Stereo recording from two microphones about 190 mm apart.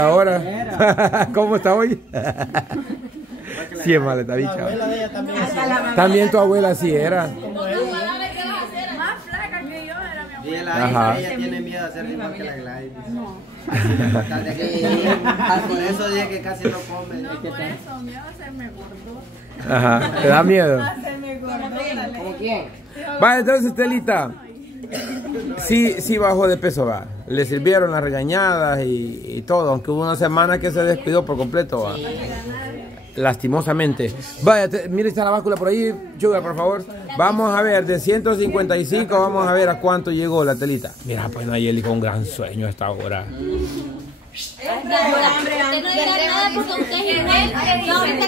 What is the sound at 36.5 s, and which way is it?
A man's voice, 10° left (ahead or behind).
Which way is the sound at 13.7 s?
10° right (ahead or behind).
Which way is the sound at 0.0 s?
15° right (ahead or behind).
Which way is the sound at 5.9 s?
10° right (ahead or behind).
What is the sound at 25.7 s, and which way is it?
Speech, 15° left (ahead or behind).